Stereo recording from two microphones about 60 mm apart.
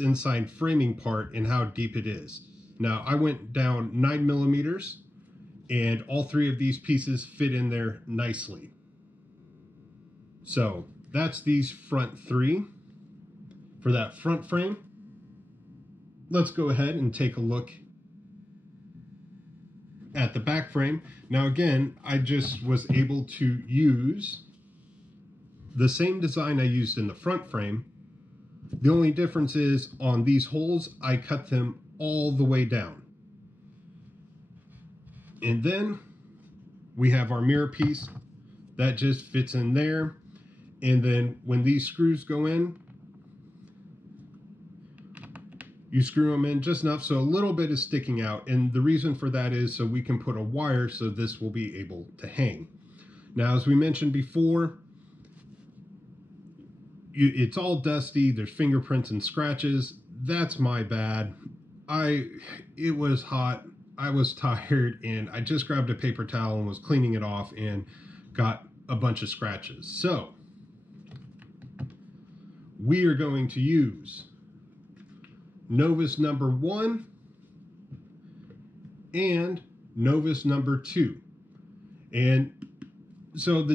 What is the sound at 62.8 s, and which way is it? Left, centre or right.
Speech, right.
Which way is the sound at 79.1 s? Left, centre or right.
Right.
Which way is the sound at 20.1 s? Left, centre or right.
Right.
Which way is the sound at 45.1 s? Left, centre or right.
Right.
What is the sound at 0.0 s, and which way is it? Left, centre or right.
Speech, right.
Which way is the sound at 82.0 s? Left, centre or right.
Right.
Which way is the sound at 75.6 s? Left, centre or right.
Right.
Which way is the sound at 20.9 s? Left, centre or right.
Right.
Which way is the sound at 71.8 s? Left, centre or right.
Right.